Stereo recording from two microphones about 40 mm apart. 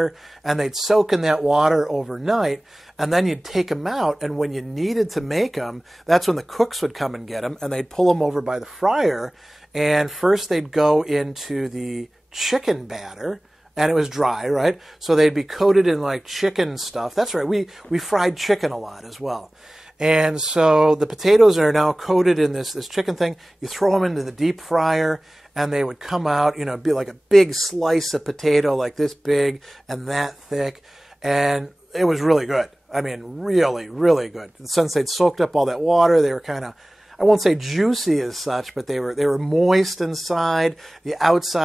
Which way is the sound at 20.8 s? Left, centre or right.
Centre.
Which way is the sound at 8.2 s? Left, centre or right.
Centre.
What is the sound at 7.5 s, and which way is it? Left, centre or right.
Speech, centre.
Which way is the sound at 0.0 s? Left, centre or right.
Centre.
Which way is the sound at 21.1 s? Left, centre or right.
Centre.